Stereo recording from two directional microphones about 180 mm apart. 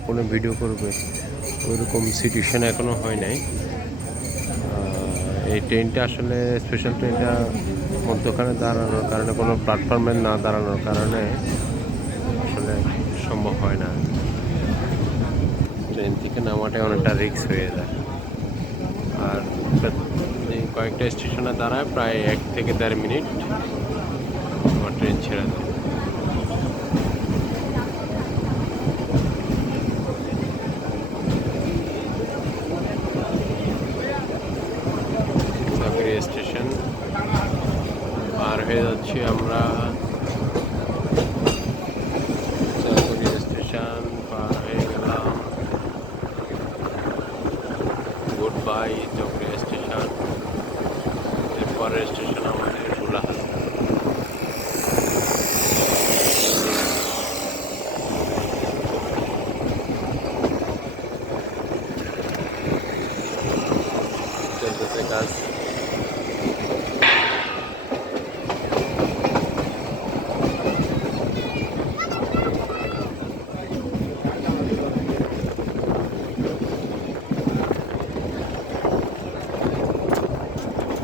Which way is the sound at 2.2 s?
20° right (ahead or behind).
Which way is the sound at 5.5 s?
10° right (ahead or behind).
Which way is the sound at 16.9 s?
10° right (ahead or behind).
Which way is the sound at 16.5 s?
20° right (ahead or behind).